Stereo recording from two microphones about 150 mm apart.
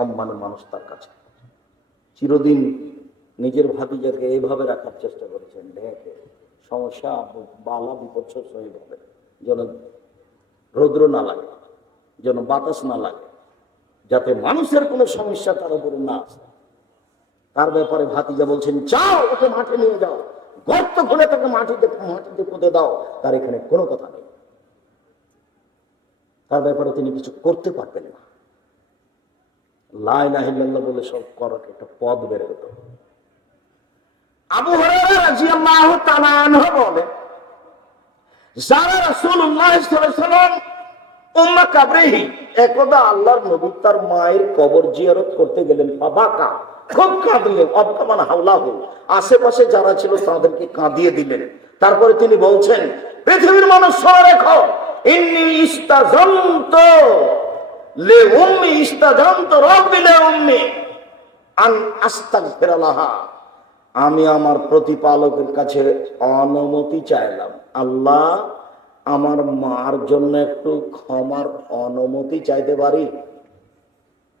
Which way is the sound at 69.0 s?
35° left (ahead or behind).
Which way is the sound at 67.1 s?
25° left (ahead or behind).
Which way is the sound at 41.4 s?
35° left (ahead or behind).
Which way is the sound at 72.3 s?
35° left (ahead or behind).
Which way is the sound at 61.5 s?
35° left (ahead or behind).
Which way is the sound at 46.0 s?
30° left (ahead or behind).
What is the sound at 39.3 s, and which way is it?
A man's voice, 30° left (ahead or behind).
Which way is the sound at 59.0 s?
30° left (ahead or behind).